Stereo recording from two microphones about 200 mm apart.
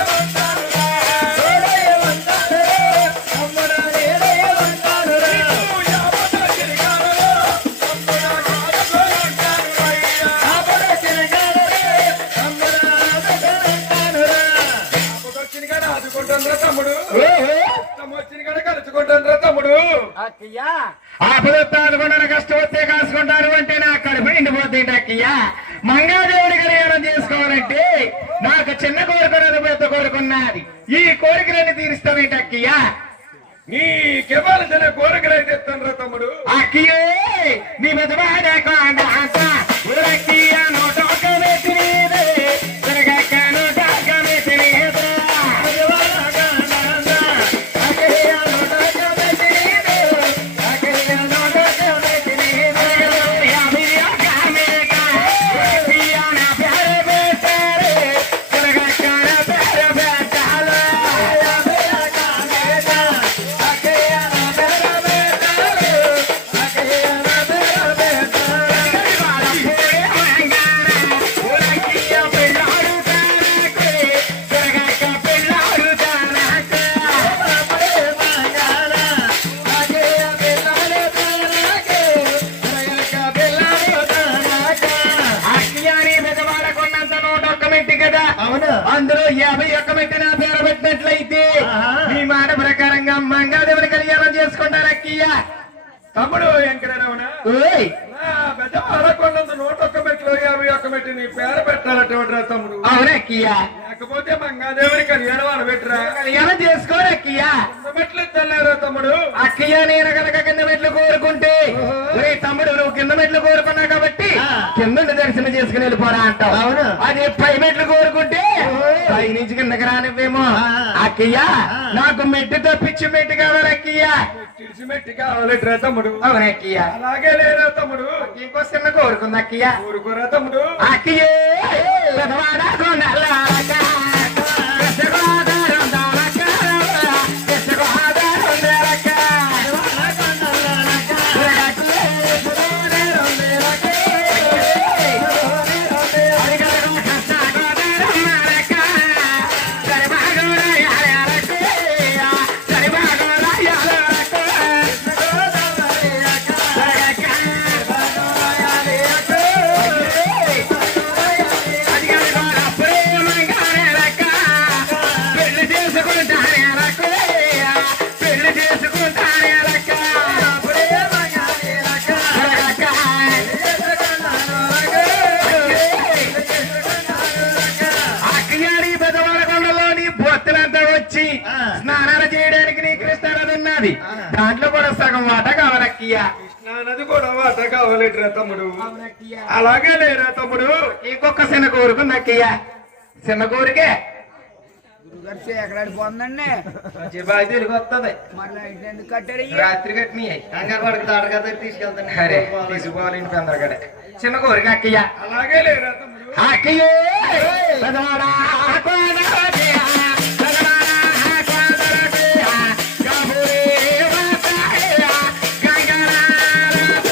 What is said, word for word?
ఆపదొత్తాను కష్టం వస్తే కాసుకుంటారు అంటే నా కడుపు నిండిపోతుంది అక్కయ్యా. మంగాదేవుడి కళ్యాణం చేసుకోవాలంటే నాకు చిన్న కోరికన్నది పెద్ద కోరుకున్నది. ఈ కోరికలన్నీ తీరుస్తామేంటి అక్కయ్యా? నీకెవ్వాల్సిన కోరికలు అయితే ఇస్తాను రా తమ్ముడు. అక్కయ్యే నీ అందులో యాభై ఒక్క మెట్టి నా పేరు పెట్టినట్లయితే మీ మాట ప్రకారంగా మంగాదేవుని కళ్యాణం చేసుకుంటారు అక్కయ్య. తమ్ముడు వెంకటరమణ పెద్దవాడకొండంత నూట ఒక్క మెట్లు యాభై ఒక్క మెట్టి నీ పేరు పెట్టాలట తమ్ముడు. అవునా అక్కయ్య? లేకపోతే మంగాదేవుని కళ్యాణం అనబెట్టరా కళ్యాణం చేసుకోరు అక్కయ్య. మెట్లు తెల్లారా తమ్ముడు? అక్కయ్య నేను కనుక కింద మెట్లు కోరుకుంటే తమ్ముడు నువ్వు కింద మెట్లు కోరుకున్నావు కాబట్టి కింద దర్శనం చేసుకుని వెళ్ళిపోరా అంటావు. అవును. అది పై మెట్లు కోరుకుంటే పై నుంచి కిందకి రానివ్వేమో. అక్కయ్య నాకు మెట్టు తప్పించి మెట్టు కావాలి అక్కయ్య. మెట్టు కావాలి తమ్ముడు. అవును అక్కయ్య. అలాగే లేదా తమ్ముడు? ఇంకో చిన్న కోరుకుంది అక్కయ్య. కోరుకోరా తమ్ముడు? అక్కయ్య స్నానాలు చేయడానికి నీ కృష్ణానది ఉన్నది, దాంట్లో కూడా సగం వాట కావాలక్కయ్య. కృష్ణానది కూడా వాట కావాలట్రా తమ్ముడు. అలాగే లేరా తమ్ముడు? ఇంకొక చిన్న కోరుకుంది అక్కయ్య. చిన్న కోరికే ఎక్కడాడిపోతుందండి తెలుగు వస్తుంది. రాత్రి కట్టిన కంగారు పడుకు తాడు కదా తీసుకెళ్తాను. అరే తీసుకోవాలి ఇంటి అందరికడే. చిన్న కోరిక అక్కయ్య. అలాగే లేరా తమ్ముడు? అక్కయ్య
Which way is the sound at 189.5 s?
55° left (ahead or behind).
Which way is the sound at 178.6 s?
60° left (ahead or behind).